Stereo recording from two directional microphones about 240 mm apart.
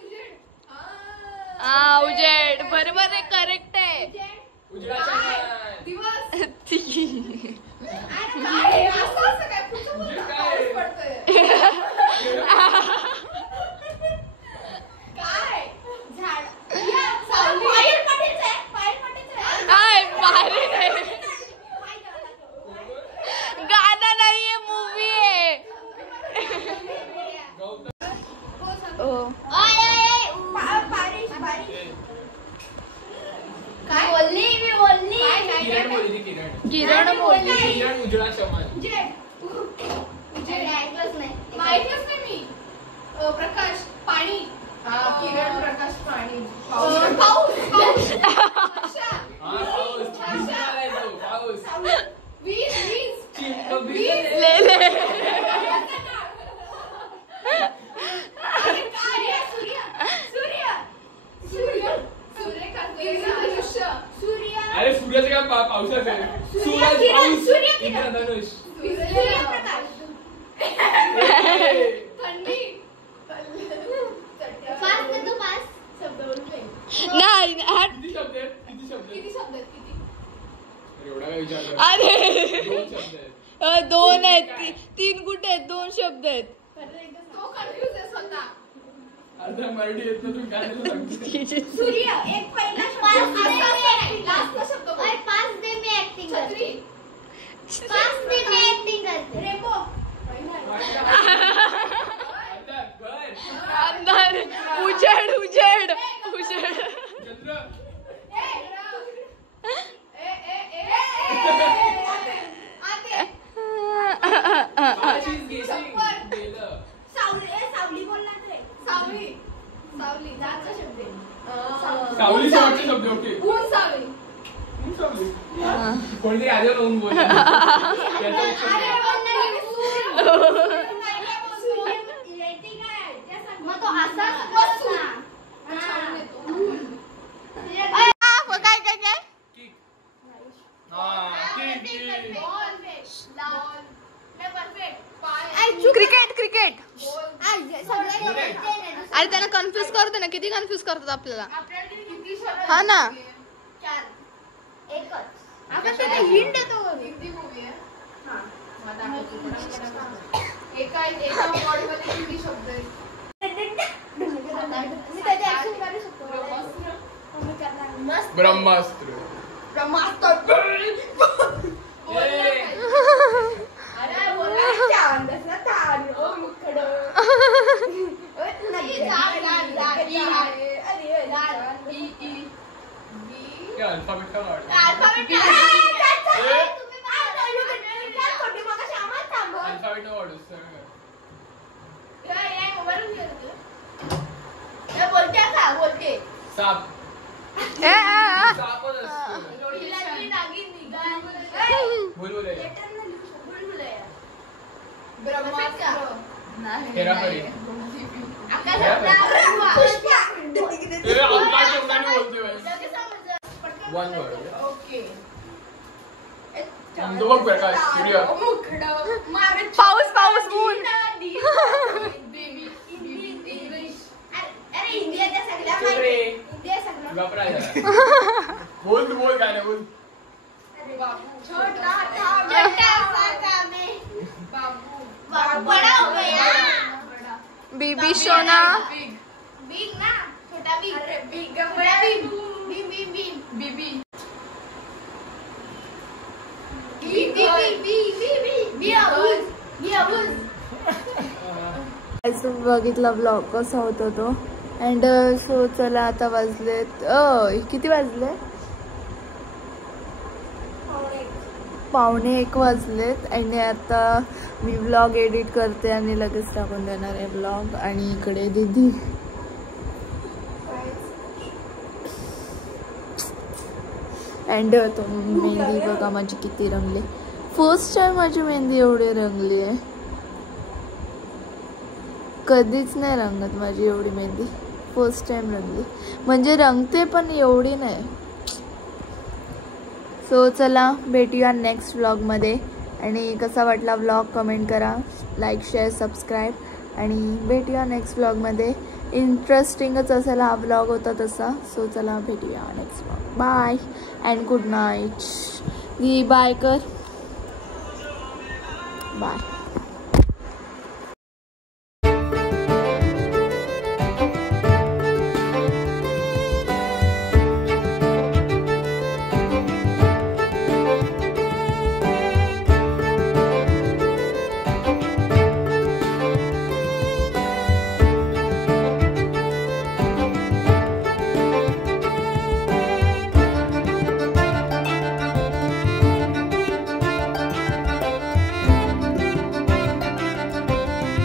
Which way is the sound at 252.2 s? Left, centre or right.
Centre.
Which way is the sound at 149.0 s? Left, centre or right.
Centre.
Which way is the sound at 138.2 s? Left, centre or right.
Centre.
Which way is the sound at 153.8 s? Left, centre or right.
Right.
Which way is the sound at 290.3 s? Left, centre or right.
Centre.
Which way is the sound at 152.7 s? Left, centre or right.
Centre.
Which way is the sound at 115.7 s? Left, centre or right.
Centre.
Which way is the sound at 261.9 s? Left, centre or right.
Centre.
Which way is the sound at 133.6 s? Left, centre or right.
Centre.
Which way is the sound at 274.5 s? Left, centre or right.
Centre.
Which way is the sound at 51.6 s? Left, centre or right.
Centre.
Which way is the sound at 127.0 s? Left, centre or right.
Centre.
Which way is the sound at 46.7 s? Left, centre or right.
Centre.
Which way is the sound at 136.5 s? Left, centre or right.
Centre.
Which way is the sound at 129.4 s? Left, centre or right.
Centre.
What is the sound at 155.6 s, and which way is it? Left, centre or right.
A woman's voice, left.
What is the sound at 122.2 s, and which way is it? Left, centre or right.
A woman's voice, centre.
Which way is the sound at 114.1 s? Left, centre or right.
Centre.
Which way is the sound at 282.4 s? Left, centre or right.
Centre.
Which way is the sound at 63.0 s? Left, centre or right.
Centre.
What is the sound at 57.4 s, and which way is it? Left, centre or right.
Chuckle, centre.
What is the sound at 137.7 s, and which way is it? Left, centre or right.
Children playing, centre.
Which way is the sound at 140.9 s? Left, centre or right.
Right.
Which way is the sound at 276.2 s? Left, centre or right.
Centre.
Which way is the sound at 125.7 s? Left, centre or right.
Left.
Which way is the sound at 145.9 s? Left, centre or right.
Centre.